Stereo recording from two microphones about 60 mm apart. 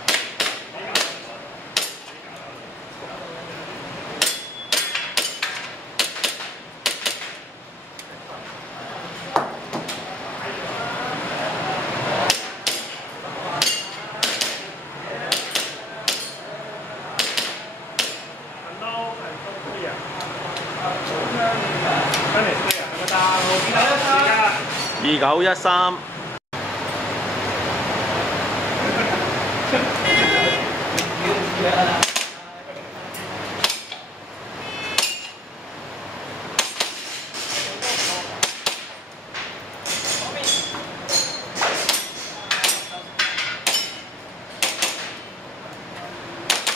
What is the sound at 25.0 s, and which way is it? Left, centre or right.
Speech, centre.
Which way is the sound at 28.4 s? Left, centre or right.
Centre.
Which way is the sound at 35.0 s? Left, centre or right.
Centre.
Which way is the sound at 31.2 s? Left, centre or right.
Centre.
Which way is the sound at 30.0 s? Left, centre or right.
Centre.